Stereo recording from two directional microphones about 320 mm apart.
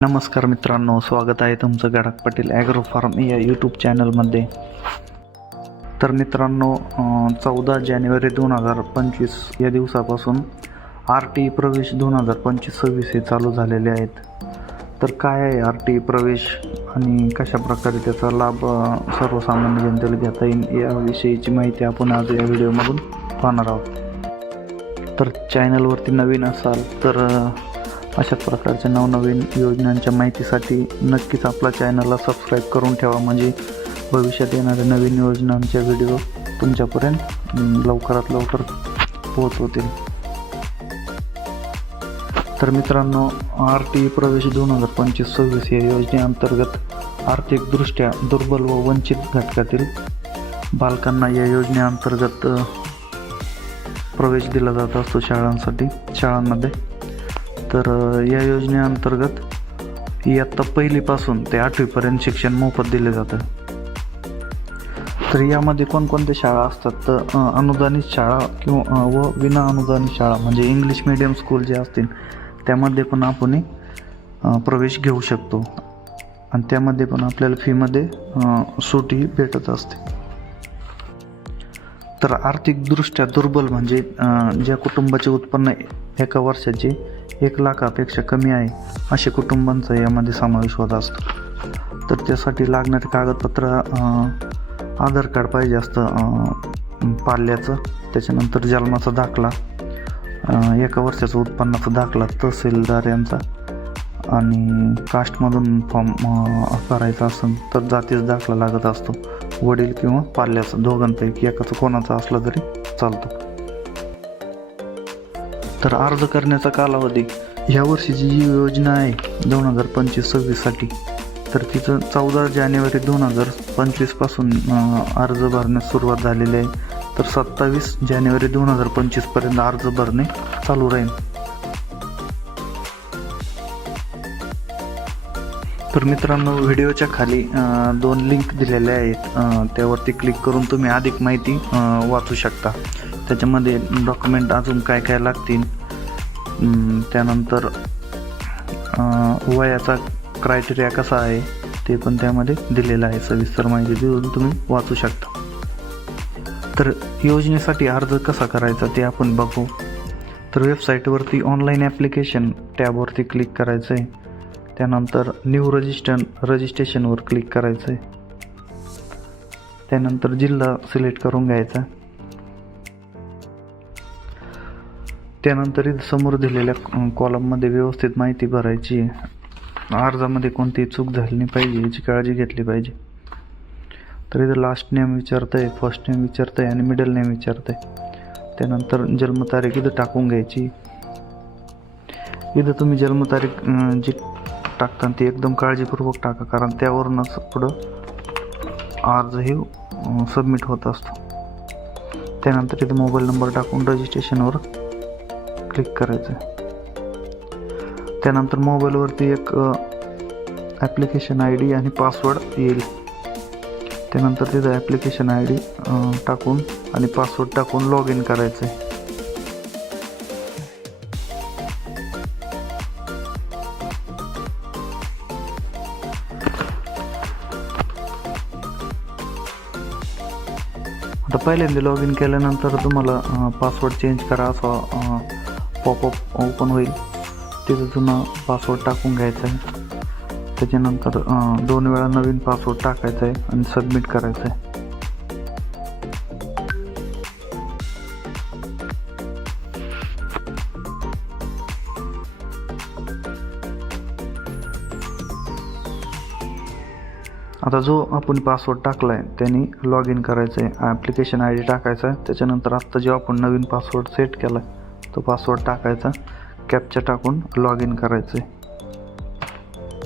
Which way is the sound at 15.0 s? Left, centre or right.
Centre.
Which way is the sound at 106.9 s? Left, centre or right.
Centre.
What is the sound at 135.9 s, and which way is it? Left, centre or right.
Speech, centre.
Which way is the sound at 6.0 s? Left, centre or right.
Centre.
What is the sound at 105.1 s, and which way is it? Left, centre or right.
Speech, centre.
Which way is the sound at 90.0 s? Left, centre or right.
Centre.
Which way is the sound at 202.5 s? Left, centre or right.
Centre.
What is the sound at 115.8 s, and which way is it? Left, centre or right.
Speech, centre.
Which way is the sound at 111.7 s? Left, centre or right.
Centre.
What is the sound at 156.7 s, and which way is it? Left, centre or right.
Speech, centre.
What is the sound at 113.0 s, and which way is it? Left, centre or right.
Speech, centre.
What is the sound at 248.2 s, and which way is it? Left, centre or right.
Music, centre.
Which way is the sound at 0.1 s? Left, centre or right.
Centre.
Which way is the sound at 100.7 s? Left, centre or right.
Centre.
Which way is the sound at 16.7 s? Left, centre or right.
Centre.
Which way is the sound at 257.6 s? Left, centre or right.
Centre.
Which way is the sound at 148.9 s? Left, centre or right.
Centre.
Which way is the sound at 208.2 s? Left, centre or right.
Centre.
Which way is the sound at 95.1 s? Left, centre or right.
Centre.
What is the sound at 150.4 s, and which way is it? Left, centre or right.
Speech, centre.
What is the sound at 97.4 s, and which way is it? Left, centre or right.
Speech, centre.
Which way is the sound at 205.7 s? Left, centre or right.
Centre.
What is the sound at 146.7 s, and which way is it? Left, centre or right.
Speech, centre.